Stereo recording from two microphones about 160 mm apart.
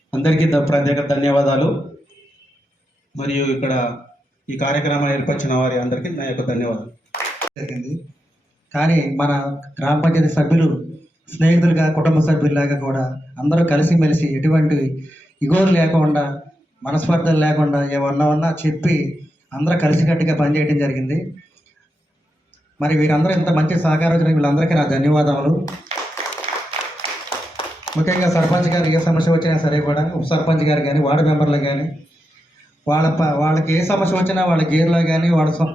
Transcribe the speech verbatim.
అందరికీ ప్రత్యేక ధన్యవాదాలు. మరియు ఇక్కడ ఈ కార్యక్రమాన్ని ఏర్పరిచిన వారి అందరికీ నా యొక్క ధన్యవాదాలు. జరిగింది కానీ మన గ్రామ పంచాయతీ సభ్యులు స్నేహితులుగా కుటుంబ సభ్యుల్లాగా కూడా అందరూ కలిసిమెలిసి ఎటువంటి ఇగోలు లేకుండా మనస్పర్ధలు లేకుండా ఏమన్నా ఉన్నా చెప్పి అందరూ కలిసికట్టుగా పనిచేయడం జరిగింది. మరి వీరందరూ ఇంత మంచి సహకారం జరిగిన వీళ్ళందరికీ నా ధన్యవాదాలు. ముఖ్యంగా సర్పంచ్ గారు ఏ సమస్య వచ్చినా సరే కూడా ఉప సర్పంచ్ గారు కానీ వార్డు మెంబర్లు కానీ వాళ్ళ వాళ్ళకి ఏ సమస్య వచ్చినా వాళ్ళ గేర్లో కానీ వాళ్ళ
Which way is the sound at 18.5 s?
15° left (ahead or behind).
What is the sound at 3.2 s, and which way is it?
A man's voice, 45° left (ahead or behind).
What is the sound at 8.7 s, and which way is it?
A man's voice, 10° left (ahead or behind).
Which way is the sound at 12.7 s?
10° left (ahead or behind).